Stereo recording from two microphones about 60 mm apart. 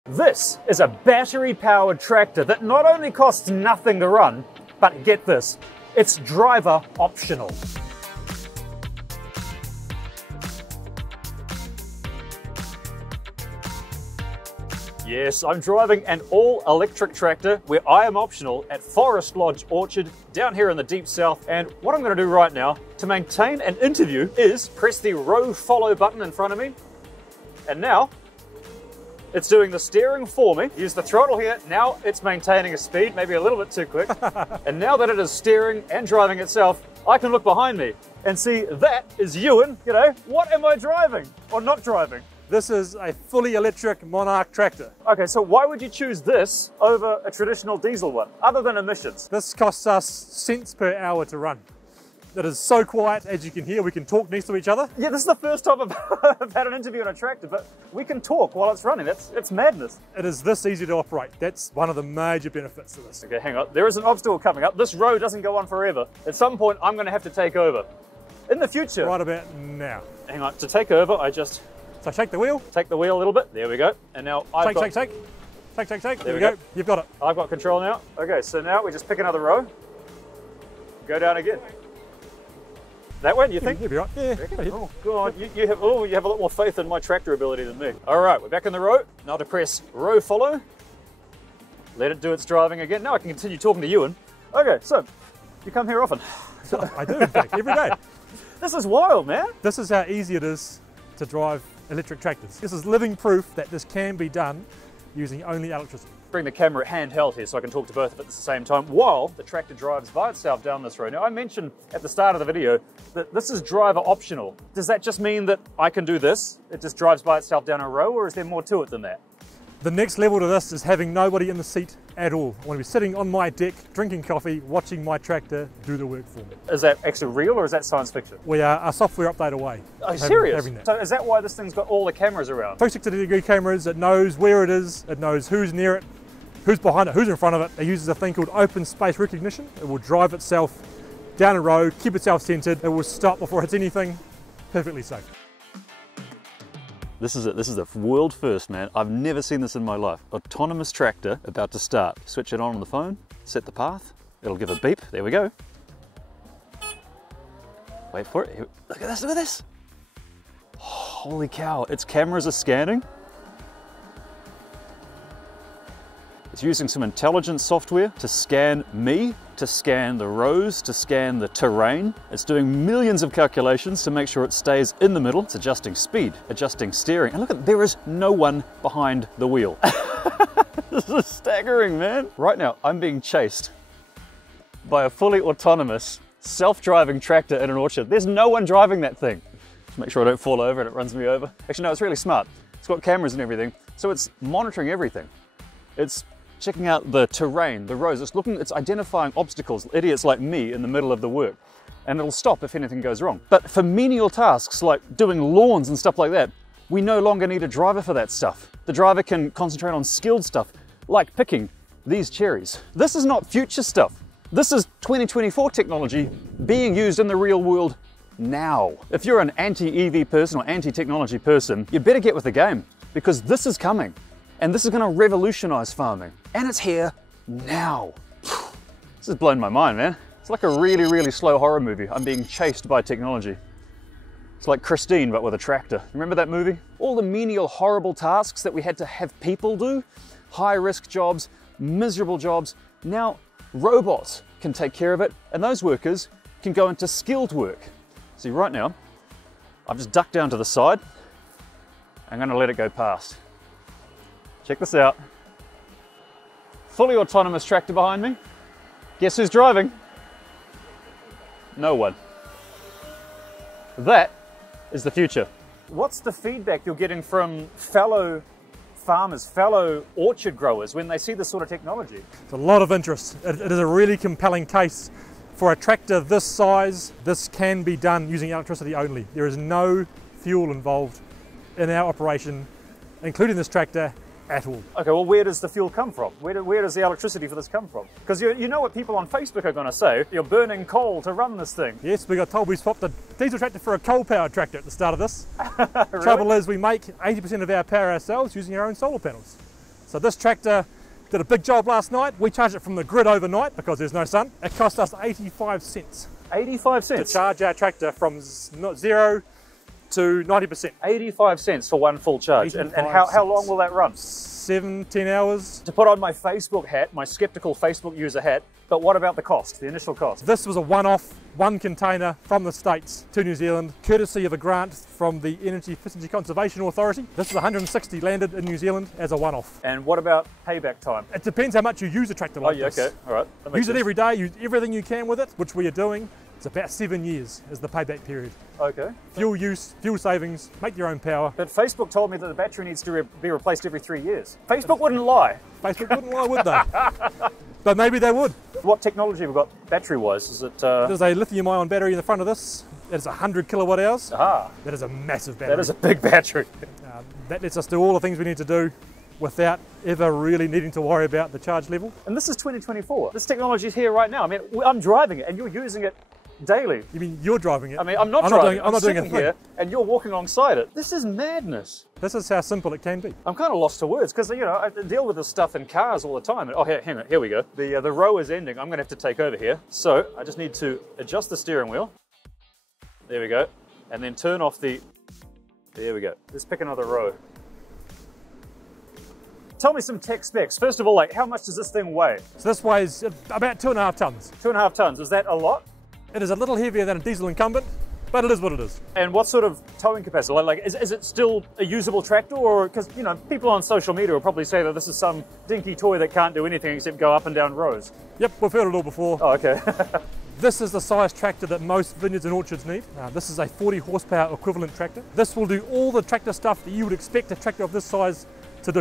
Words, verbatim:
This is a battery-powered tractor that not only costs nothing to run, but get this, it's driver optional. Yes, I'm driving an all-electric tractor where I am optional at Forest Lodge Orchard down here in the deep south, and what I'm going to do right now to maintain an interview is press the row follow button in front of me, and now it's doing the steering for me. Use the throttle here. Now it's maintaining a speed, maybe a little bit too quick. And now that it is steering and driving itself, I can look behind me and see that is Ewan. You know, what am I driving or not driving? This is a fully electric Monarch tractor. Okay, so why would you choose this over a traditional diesel one, other than emissions? This costs us cents per hour to run. It is so quiet, as you can hear, we can talk next to each other. Yeah, this is the first time I've, I've had an interview on a tractor, but we can talk while it's running. That's it's madness. It is this easy to operate. That's one of the major benefits of this. Okay, hang on. There is an obstacle coming up. This road doesn't go on forever. At some point, I'm going to have to take over. In the future. Right about now. Hang on. To take over, I just... So shake the wheel. Take the wheel a little bit. There we go. And now I've shake, got... Shake, shake, shake. Shake, shake, shake. There, there we go. go. You've got it. I've got control now. Okay, so now we just pick another row. Go down again. That one, you think? You'll be right. Yeah. Oh God, you, you have oh, you have a lot more faith in my tractor ability than me. All right, we're back in the row. Now to press row follow. Let it do its driving again. Now I can continue talking to Ewan. Okay, so you come here often. I do, in fact, every day. This is wild, man. This is how easy it is to drive electric tractors. This is living proof that this can be done using only electricity. Bring the camera handheld here so I can talk to both of it at the same time while the tractor drives by itself down this road. Now I mentioned at the start of the video that this is driver optional. Does that just mean that I can do this? It just drives by itself down a row, or is there more to it than that? The next level to this is having nobody in the seat at all. I want to be sitting on my deck, drinking coffee, watching my tractor do the work for me. Is that actually real or is that science fiction? We are a software update away. Oh, serious? Having that. So is that why this thing's got all the cameras around? three sixty degree cameras, it knows where it is, it knows who's near it, who's behind it, who's in front of it. It uses a thing called open space recognition. It will drive itself down a road, keep itself centered, it will stop before it hits anything, perfectly safe. This is it, this is a world first, man. I've never seen this in my life. Autonomous tractor about to start. Switch it on on the phone, set the path, it'll give a beep, there we go. Wait for it, look at this, look at this. Holy cow, its cameras are scanning. It's using some intelligence software to scan me, to scan the rows, to scan the terrain. It's doing millions of calculations to make sure it stays in the middle. It's adjusting speed, adjusting steering. And look at, there is no one behind the wheel. This is staggering, man. Right now, I'm being chased by a fully autonomous, self-driving tractor in an orchard. There's no one driving that thing. Just make sure I don't fall over and it runs me over. Actually, no, it's really smart. It's got cameras and everything, so it's monitoring everything. It's checking out the terrain, the roads, it's looking, it's identifying obstacles, idiots like me in the middle of the work. And it'll stop if anything goes wrong. But for menial tasks like doing lawns and stuff like that, we no longer need a driver for that stuff. The driver can concentrate on skilled stuff, like picking these cherries. This is not future stuff. This is twenty twenty-four technology being used in the real world now. If you're an anti-E V person or anti-technology person, you better get with the game, because this is coming. And this is going to revolutionize farming. And it's here now. This has blown my mind, man. It's like a really, really slow horror movie. I'm being chased by technology. It's like Christine, but with a tractor. Remember that movie? All the menial, horrible tasks that we had to have people do, high-risk jobs, miserable jobs, now robots can take care of it, and those workers can go into skilled work. See, right now, I've just ducked down to the side. I'm gonna let it go past. Check this out. Fully autonomous tractor behind me. Guess who's driving? No one. That is the future. What's the feedback you're getting from fellow farmers, fellow orchard growers when they see this sort of technology? It's a lot of interest. It, it is a really compelling case. For a tractor this size, this can be done using electricity only. There is no fuel involved in our operation, including this tractor, at all. Okay, well, where does the fuel come from? Where, do, where does the electricity for this come from? Because you, you know what people on Facebook are going to say, you're burning coal to run this thing. Yes, we got told we swapped a diesel tractor for a coal-powered tractor at the start of this. Really? Trouble is, we make eighty percent of our power ourselves using our own solar panels. So this tractor did a big job last night. We charged it from the grid overnight because there's no sun. It cost us eighty-five cents. eighty-five cents? To charge our tractor from zero to ninety percent. eighty-five cents for one full charge. And, and how, how long will that run? Seven, ten hours. To put on my Facebook hat, my skeptical Facebook user hat, but what about the cost, the initial cost? This was a one-off, one container from the States to New Zealand, courtesy of a grant from the Energy Efficiency Conservation Authority. This was one hundred sixty landed in New Zealand as a one-off. And what about payback time? It depends how much you use a tractor like oh, yeah, this. Okay, all right. Use sense. It every day, use everything you can with it, which we are doing. It's about seven years is the payback period. Okay. Fuel use, fuel savings, make your own power. But Facebook told me that the battery needs to re be replaced every three years. Facebook wouldn't lie. Facebook wouldn't lie, would they? But maybe they would. What technology have we got battery-wise? Is it? Uh... There's a lithium-ion battery in the front of this. That is one hundred kilowatt hours. Ah. That is a massive battery. That is a big battery. uh, that lets us do all the things we need to do without ever really needing to worry about the charge level. And this is twenty twenty-four. This technology is here right now. I mean, I'm driving it and you're using it daily. You mean you're driving it? I mean, I'm not I'm driving not doing, I'm, I'm not doing it here and you're walking alongside it. This is madness. This is how simple it can be. I'm kind of lost for words because, you know, I deal with this stuff in cars all the time. Oh, here, hang on, here we go. The, uh, the row is ending. I'm going to have to take over here. So I just need to adjust the steering wheel. There we go. And then turn off the, there we go. Let's pick another row. Tell me some tech specs. First of all, like, how much does this thing weigh? So this weighs about two and a half tons. Two and a half tons. Is that a lot? It is a little heavier than a diesel incumbent, but it is what it is. And what sort of towing capacity? Like, like is, is it still a usable tractor? Or, because, you know, people on social media will probably say that this is some dinky toy that can't do anything except go up and down rows. Yep, we've heard it all before. Oh, okay. This is the size tractor that most vineyards and orchards need. Uh, this is a forty horsepower equivalent tractor. This will do all the tractor stuff that you would expect a tractor of this size to do.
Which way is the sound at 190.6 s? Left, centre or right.
Centre.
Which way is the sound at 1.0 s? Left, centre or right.
Right.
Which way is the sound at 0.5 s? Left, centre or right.
Right.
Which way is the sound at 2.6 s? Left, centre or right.
Right.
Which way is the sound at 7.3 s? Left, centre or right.
Centre.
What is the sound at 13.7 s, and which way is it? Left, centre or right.
Music, centre.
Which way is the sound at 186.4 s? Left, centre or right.
Centre.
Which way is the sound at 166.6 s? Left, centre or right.
Centre.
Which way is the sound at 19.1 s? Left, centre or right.
Right.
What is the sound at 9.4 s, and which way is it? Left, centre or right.
Music, centre.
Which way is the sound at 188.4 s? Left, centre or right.
Centre.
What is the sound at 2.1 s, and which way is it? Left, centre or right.
Speech, right.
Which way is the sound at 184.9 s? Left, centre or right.
Centre.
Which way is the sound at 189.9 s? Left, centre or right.
Centre.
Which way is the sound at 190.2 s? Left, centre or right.
Centre.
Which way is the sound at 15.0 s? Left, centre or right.
Right.